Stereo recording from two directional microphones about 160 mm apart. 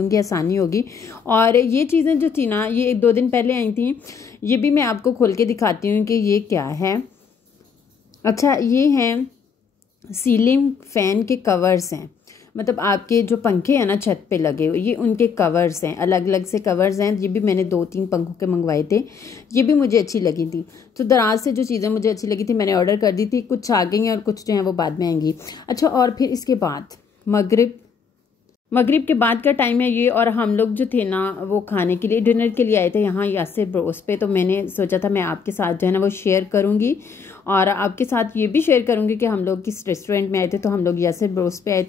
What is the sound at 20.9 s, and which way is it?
A woman's voice, 20° left (ahead or behind).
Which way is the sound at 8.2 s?
20° left (ahead or behind).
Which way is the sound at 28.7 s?
15° left (ahead or behind).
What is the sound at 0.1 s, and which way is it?
Speech, 20° left (ahead or behind).